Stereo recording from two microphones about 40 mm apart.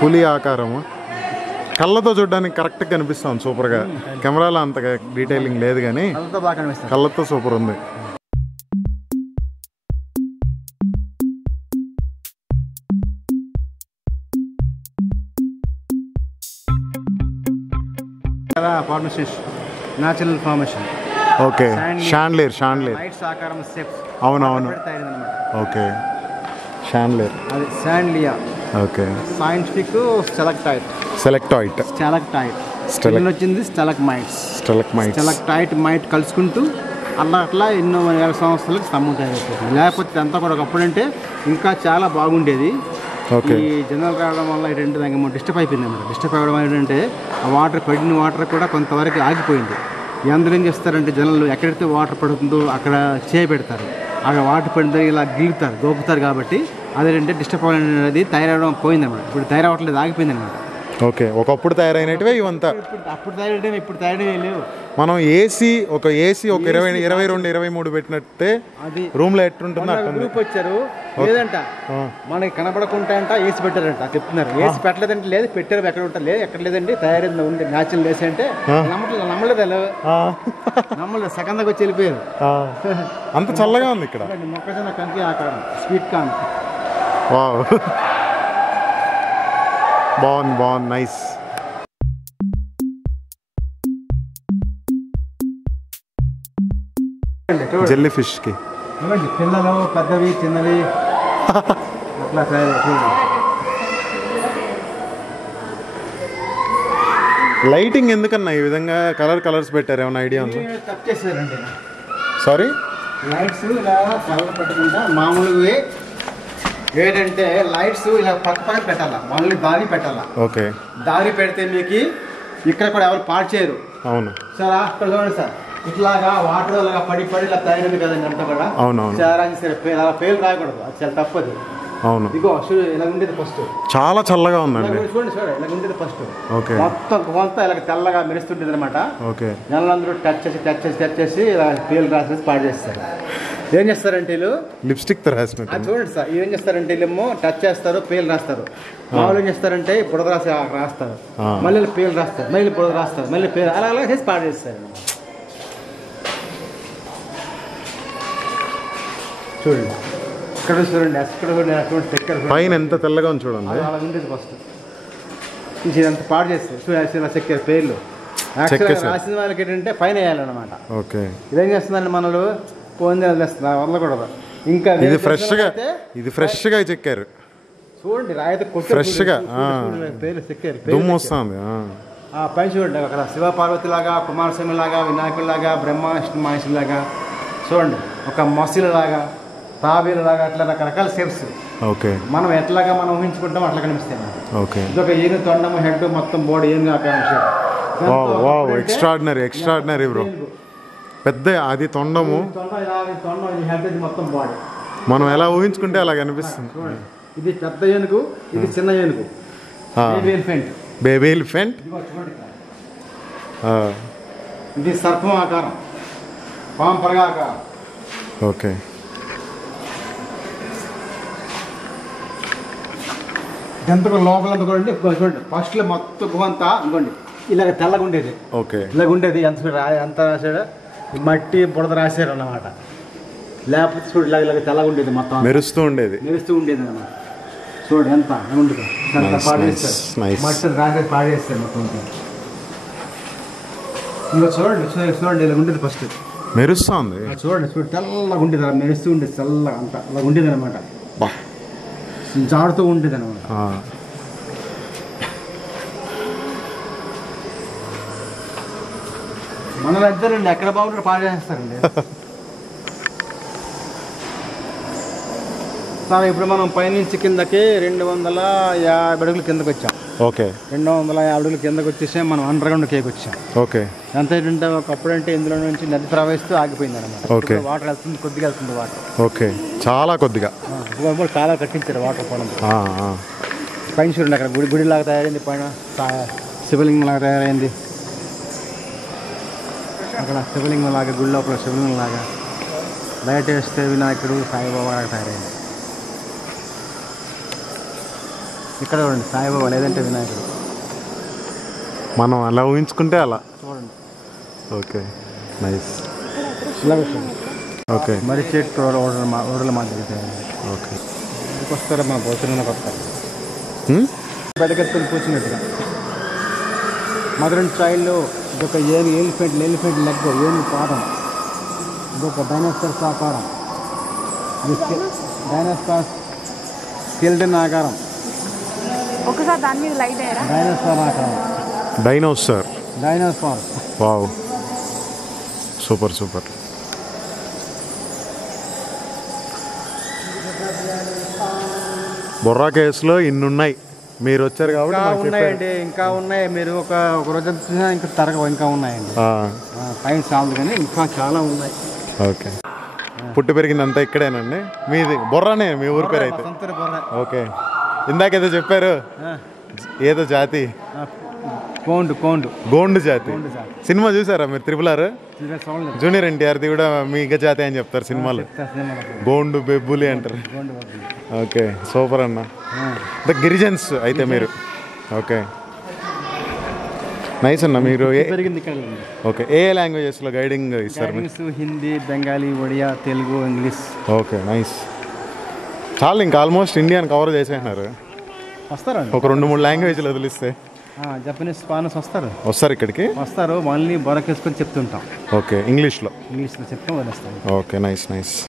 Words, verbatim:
పులి ఆకారము, కళ్ళతో చూడడానికి కరెక్ట్గా కనిపిస్తుంది సూపర్గా. కెమెరాలో అంతగా డీటెయిలింగ్ లేదు కానీ కళ్ళతో సూపర్ ఉంది. Natural formation. Okay, chandelier chandelier అవునవును. ఓకే, షాండ్లియర్ అది శాండ్లియా. ఓకే, సైంటిఫిక్ స్టెలక్టైట్ సెలెక్టాయిట్ స్టెలక్టైట్ స్టెలక్ వచ్చింది స్టెలక్మైట్స్ స్టెలక్మైట్స్ స్టెలక్టైట్ మైట్ కలుసుకుంటూ అట్లా అట్లా ఎన్నో వేల సంవత్సరాలకు స్తంభం తయారైపోతుంది. లేకపోతే అంతా కూడా ఒకప్పుడంటే ఇంకా చాలా బాగుండేది. ఈ జనరల్ రావడం వల్ల ఏంటంటే దానికి డిస్టర్బ్ అయిపోయింది అన్నమాట. డిస్టర్బ్ అవ్వడం ఏంటంటే ఆ వాటర్ పడిన వాటర్ కూడా కొంతవరకు ఆగిపోయింది. అందరూ ఏం చేస్తారంటే జనాలు ఎక్కడైతే వాటర్ పడుతుందో అక్కడ చేపెడతారు, అక్కడ వాటర్ పడిన ఇలా గిలుగుతారు, గోపుతారు. కాబట్టి అదేంటంటే డిస్టర్బ్ అనేది తయారవడం పోయిందన్నమాట. ఇప్పుడు తయారవట్లేదు, ఆగిపోయింది అనమాట. ఓకే, ఒకప్పుడు తయారైనట్టువే ఇవంతా. అప్పుడు తయారైతే ఇప్పుడు తయారయ్యే లేవు. మనం ఏసీ ఒక ఏసీ ఒక ఇరవై ఇరవై రెండు ఇరవై మూడు పెట్టినట్టే అది రూమ్ లో ఎట్టుంటుంది గ్రూప్ వచ్చారు. లేదంట మనకి కనబడకుండా అంట ఏసీ పెట్టారంట చెప్తున్నారు. ఏసీ పెట్టలేదంటే లేదు, పెట్టారు ఎక్కడ ఉంటారు, లేదు ఎక్కడ లేదండి తయారైంది ఉంది న్యాచురల్ ఏసీ అంటే నమ్మలేదు నమ్మలేదు నమ్మలేదు సెకండ్కి వచ్చి వెళ్ళిపోయారు. అంత చల్లగా ఉంది ఇక్కడ. మొక్కజొన్న కంకి ఆకారం స్వీట్ కార్న్. బాగుంది బాగుంది, నైస్. జెల్లీ ఫిష్ కి పిల్లలు పెద్దవి చిన్నవి అట్లా లైటింగ్ ఎందుకన్నా ఈ విధంగా కలర్ కలర్స్ పెట్టారు? ఏమైనా ఐడియా ఉందా? సారీ, లైట్స్ ఇలా కలర్ పెట్టకుండా మామూలుగా ఏంటంటే లైట్స్ ఇలా పక్క పక్కన పెట్టాలా, మళ్ళీ దారి పెట్టాలా. ఓకే, దారి పెడితే మీకు ఇక్కడ కూడా ఎవరు పాడు చేయరు. అవును సార్, అక్కడ చూడండి సార్, ఇట్లాగా వాటర్ అలాగా పడి పడి ఇలా తయారైంది కదండి అంతా కూడా. అవునవును సార్, అలా పేరు రాయకూడదు, అది చాలా తప్పదు. అవును, ఇగో ఇలా ఉండేది ఫస్ట్ చాలా చల్లగా ఉందండి. చూడండి చూడండి, ఇలా ఉండేది ఫస్ట్. ఓకే, మొత్తం కొంత ఇలా తెల్లగా మెరుస్తుంటుంది అనమాట. ఓకే, జనాలందరూ టచ్ చేసి టచ్ చేసి టచ్ చేసి ఇలా పేరు రాసేసి పాడు చేస్తారు. ఏం చేస్తారంటే వీళ్ళు లిప్స్టిక్ తో రాసినట్టు. చూడండి సార్, ఏం చేస్తారంటే వీళ్ళేమో టచ్ చేస్తారు, పేలు రాస్తారు. మామూలు ఏం చేస్తారంటే బుడద రాసి రాస్తారు, మళ్ళీ పేలు రాస్తారు, మళ్ళీ బుడద రాస్తారు, మళ్ళీ పేరు అలా అలా చేసి పాడు చేస్తారు. చూడండి ఇక్కడ చూడండి, ఎక్కడ చూడండి, అటువంటి పైన ఎంత తెల్లగా ఉంది చూడండి. అలా ఉండేది ఫస్ట్, ఇదంతా పాడు చేస్తారు. చూడండి చెక్కారు పేర్లు. రాసిన వాళ్ళకి ఏంటంటే పైన వేయాలన్నమాట. ఓకే, ఇదేం చేస్తుందండి మనలు పోంది వదిలేస్తున్నారు, వదలకూడదు. ఇంకా ఇది ఫ్రెష్ గా ఇది ఫ్రెష్ గా చెక్కారు చూడండి, రాయితే ఫ్రెష్ గా పేర్లు చెక్కారు. దుమ్ము వస్తుంది. పైన చూడండి, అక్కడ శివ పార్వతి లాగా, కుమారస్వామి లాగా, వినాయకుడి లాగా, బ్రహ్మ విష్ణు మహేశ్వరి లాగా చూడండి, ఒక మసీల లాగా, తాబేలు లాగా, అట్లా రకరకాల షేప్స్. ఓకే, మనం ఎట్లాగా మనం ఊహించుకుంటాం అట్లా కనిపిస్తాయి. ఓకే, ఇదొక ఏను తొండము హెడ్ మొత్తం బోర్డు ఏనుగు ఆకారం. Extraordinary extraordinary bro. పెద్ద అది తొండము మనం ఎలా ఊహించుకుంటే అలా కనిపిస్తుంది. ఇది పెద్ద ఏనుగు, ఇది చిన్న ఏనుగు. Baby elephant. ఇది సర్పం ఆకారం, పాంపరగా ఆకారం. ఓకే. ఎంత లోపల చూడండి, చూడండి ఫస్ట్లో మొత్తం గుహ అంతా అనుకోండి ఇలాగ తెల్లగా ఉండేది. ఓకే. ఇలాగ ఉండేది. ఎంత ఎంత రాశాడు, మట్టి బుడద రాశారు అన్నమాట. లేకపోతే చూడు ఇలాగ ఇలాగ తెల్లగా ఉండేది, మొత్తం మెరుస్తూ ఉండేది మెరుస్తూ ఉండేది అన్నమాట. చూడు ఎంత ఉంటుంది, పాడేస్తారు మట్టి రాసేది, పాడేస్తారు మొత్తం. ఇంకా చూడండి చూడండి ఇలా ఉండేది ఫస్ట్ మెరుస్తుంది. చూడండి చూడు తెల్లగా ఉండేది, అలా మెరుస్తూ ఉండేది తెల్లగా అంతా అలా ఉండేది అనమాట. జాడుతూ ఉండేది అనమాట. మనలో అంతేనండి, ఎక్కడ బాగుంటారు పాడేస్తారండి. సార్ ఇప్పుడు మనం పైనుంచి కిందకి రెండు వందల యాభై అడుగులు కిందకి వచ్చాం. ఓకే. రెండు వందల యాభై అడుగులు కిందకి వచ్చేసాం మనం, అండర్ గ్రౌండ్ కేక్ వచ్చాం. ఓకే. ఎంత ఏంటంటే ఒకప్పుడు అంటే ఇందులో నుంచి నది ప్రవహిస్తూ ఆగిపోయింది అనమాట. ఓకే. వాటర్ వెళ్తుంది, కొద్దిగా వెళ్తుంది వాటర్. ఓకే. చాలా కొద్దిగా చాలా కట్టించారు వాటర్ పొలం పైన. చూడండి అక్కడ గుడి గుడిలాగా తయారైంది, పైన శివలింగం లాగా తయారైంది. అక్కడ శివలింగం లాగా, గుడి లోపల శివలింగం లాగా బయట వేస్తే వినాయకుడు సాయిబాబా లాగా తయారైంది. ఇక్కడ చూడండి సాయిబాబా లేదంటే వినాయకుడు. మనం అలా ఊహించుకుంటే అలా చూడండి. ఓకే. నైస్. ఓకే. మరి చెట్టు ఓడల మాదిరి. ఓకే. వస్తారా మన భోజనానికి వస్తారు పెద్దగెత్తులు కూర్చున్నట్టుగా. మదర్ అండ్ చైల్డ్ ఇదొక ఏను ఎలిఫెంట్ ఎలిఫెంట్ లెగ్, ఏను పాదం. ఇదొక డైనోసార్స్ ఆకారం, డైనోసార్స్ స్కెల్టన్ ఆకారం. ఒకసారి దాని మీద లైట్ అయ్యారా? డైనోసార్ ఆకారం. Dinosaur dinosaur wow super super. Borra కేసులో ఇన్ని ఉన్నాయి, మీరు వచ్చారు కాబట్టి ఉన్నాయండి. ఇంకా ఉన్నాయి, మీరు ఒక ఒక రోజు ఇంకా తరగ ఇంకా ఉన్నాయండి. టైం చాలు కానీ ఇంకా చాలా ఉన్నాయి. ఓకే. పుట్టి పెరిగిందంతా ఇక్కడేనండి మీది? బొర్రానే మీ ఊరి పేరు అయితే? ఓకే. ఇందాకేదో చెప్పారు, ఏదో జాతి కోండు కోండు గోండు జాతి. సినిమా చూసారా మీరు? త్రిపుల్ ఆర్ జూనియర్ ఎన్టీఆర్ది కూడా మీగ జాతి అని చెప్తారు సినిమాలో. గోండు బెబ్బులి అంటారు. ఓకే. సూపర్ అన్న. ద గిరిజన్స్ అయితే మీరు? ఓకే. నైస్ అన్న. మీరు ఓకే ఏ లాంగ్వేజెస్లో గైడింగ్ ఇస్తారు? Hindi, Bengali, Odia, Telugu, English. Okay. Nice. చాలా ఇంకా ఆల్మోస్ట్ ఇండియాని కవర్ చేసేసినారు. వస్తారా ఒక రెండు మూడు లాంగ్వేజ్లు వదిలిస్తే? జపనీస్, స్పానిష్ వస్తారు వస్తారు ఇక్కడికి వస్తారు. మళ్ళీ బొరకేసుకొని చెప్తుంటాం. ఓకే. ఇంగ్లీష్లో ఇంగ్లీష్లో చెప్తాం వదిలేస్తాం. ఓకే. Nice nice.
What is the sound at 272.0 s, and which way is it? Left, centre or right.
Speech, right.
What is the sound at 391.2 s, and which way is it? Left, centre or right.
Speech, centre.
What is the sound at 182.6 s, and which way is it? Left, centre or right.
Speech, right.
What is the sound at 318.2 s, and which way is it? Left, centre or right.
Speech, centre.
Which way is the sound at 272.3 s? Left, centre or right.
Centre.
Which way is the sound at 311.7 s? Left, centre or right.
Centre.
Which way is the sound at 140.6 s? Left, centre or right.
Right.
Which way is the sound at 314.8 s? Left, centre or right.
Left.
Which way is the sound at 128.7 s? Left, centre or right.
Centre.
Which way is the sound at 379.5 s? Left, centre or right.
Centre.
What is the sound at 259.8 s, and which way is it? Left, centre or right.
Speech, centre.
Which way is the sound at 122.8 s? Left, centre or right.
Centre.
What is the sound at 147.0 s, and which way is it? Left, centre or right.
Speech, centre.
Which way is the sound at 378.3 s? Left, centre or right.
Centre.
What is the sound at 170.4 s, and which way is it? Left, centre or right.
Speech, centre.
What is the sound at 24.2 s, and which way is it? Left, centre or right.
A man's voice, centre.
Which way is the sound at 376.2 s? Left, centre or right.
Centre.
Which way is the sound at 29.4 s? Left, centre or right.
Left.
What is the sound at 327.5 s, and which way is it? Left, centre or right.
Speech, centre.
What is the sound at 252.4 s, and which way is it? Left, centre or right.
Speech, left.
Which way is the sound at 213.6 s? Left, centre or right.
Centre.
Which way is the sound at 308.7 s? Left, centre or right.
Centre.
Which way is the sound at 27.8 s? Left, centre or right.
Left.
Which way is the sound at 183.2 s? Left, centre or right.
Centre.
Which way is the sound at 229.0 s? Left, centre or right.
Left.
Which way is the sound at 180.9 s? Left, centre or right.
Centre.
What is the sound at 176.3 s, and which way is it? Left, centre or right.
A man's voice, centre.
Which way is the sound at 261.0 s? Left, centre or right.
Centre.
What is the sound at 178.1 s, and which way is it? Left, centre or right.
Speech, centre.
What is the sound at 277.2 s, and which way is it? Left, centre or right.
Speech, centre.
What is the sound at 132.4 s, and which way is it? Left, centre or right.
A man's voice, centre.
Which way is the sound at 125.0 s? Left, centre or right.
Centre.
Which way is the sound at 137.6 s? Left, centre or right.
Right.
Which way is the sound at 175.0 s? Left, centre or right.
Centre.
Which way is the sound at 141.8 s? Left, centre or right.
Centre.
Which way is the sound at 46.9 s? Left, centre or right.
Centre.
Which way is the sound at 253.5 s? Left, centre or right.
Centre.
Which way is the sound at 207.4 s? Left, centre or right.
Left.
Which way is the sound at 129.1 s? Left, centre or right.
Right.